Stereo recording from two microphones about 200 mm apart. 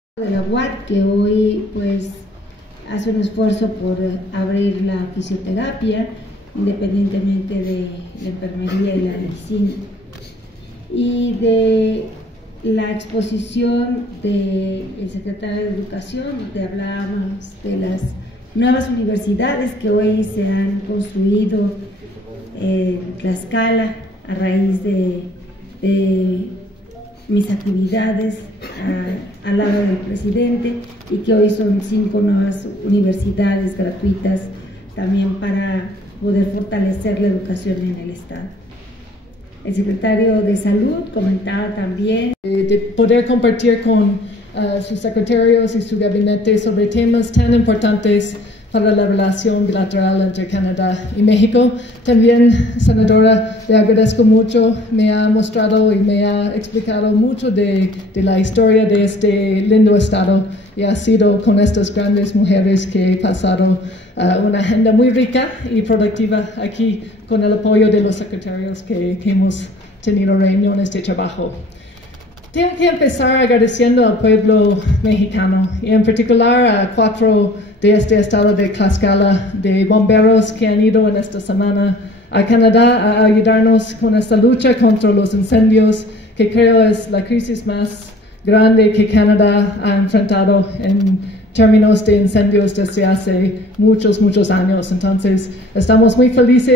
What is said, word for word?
De la U A T, que hoy pues hace un esfuerzo por abrir la fisioterapia independientemente de la enfermería y la medicina, y de la exposición del secretario de Educación, donde hablábamos de las nuevas universidades que hoy se han construido en Tlaxcala a raíz de, de mis actividades a, al lado del presidente, y que hoy son cinco nuevas universidades gratuitas también para poder fortalecer la educación en el Estado. El secretario de Salud comentaba también de, de poder compartir con uh, sus secretarios y su gabinete sobre temas tan importantes para la relación bilateral entre Canadá y México. También, senadora, le agradezco mucho, me ha mostrado y me ha explicado mucho de, de la historia de este lindo estado, y ha sido con estas grandes mujeres que he pasado uh, una agenda muy rica y productiva aquí, con el apoyo de los secretarios que, que hemos tenido reuniones de trabajo. Tengo que empezar agradeciendo al pueblo mexicano, y en particular a cuatro de este estado de Tlaxcala de bomberos que han ido en esta semana a Canadá a ayudarnos con esta lucha contra los incendios, que creo es la crisis más grande que Canadá ha enfrentado en términos de incendios desde hace muchos, muchos años. Entonces, estamos muy felices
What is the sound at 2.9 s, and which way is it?
A woman's voice, 65° left (ahead or behind).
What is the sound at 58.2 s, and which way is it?
Speech, 65° left (ahead or behind).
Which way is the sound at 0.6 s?
65° left (ahead or behind).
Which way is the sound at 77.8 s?
65° left (ahead or behind).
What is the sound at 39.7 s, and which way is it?
Speech, 65° left (ahead or behind).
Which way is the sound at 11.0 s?
65° left (ahead or behind).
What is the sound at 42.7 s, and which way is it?
Speech, 65° left (ahead or behind).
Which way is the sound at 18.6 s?
60° left (ahead or behind).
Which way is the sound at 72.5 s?
65° left (ahead or behind).